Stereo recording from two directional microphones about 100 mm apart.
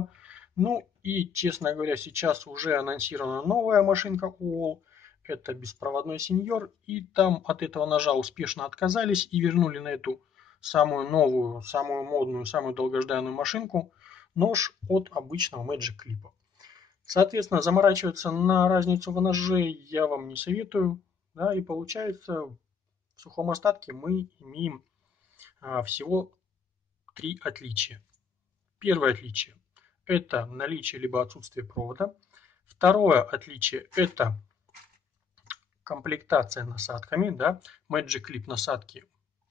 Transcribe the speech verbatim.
Ну и, честно говоря, сейчас уже анонсирована новая машинка о эл. Это беспроводной сеньор. И там от этого ножа успешно отказались и вернули на эту самую новую, самую модную, самую долгожданную машинку нож от обычного Magic Clip. Соответственно, заморачиваться на разницу в ноже я вам не советую. Да, и получается, в сухом остатке мы имеем а, всего три отличия. Первое отличие – это наличие либо отсутствие провода. Второе отличие – это комплектация насадками. Да. Magic Clip насадки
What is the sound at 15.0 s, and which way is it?
Speech, 45° right (ahead or behind).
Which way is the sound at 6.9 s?
10° right (ahead or behind).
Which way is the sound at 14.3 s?
25° right (ahead or behind).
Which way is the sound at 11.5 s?
25° right (ahead or behind).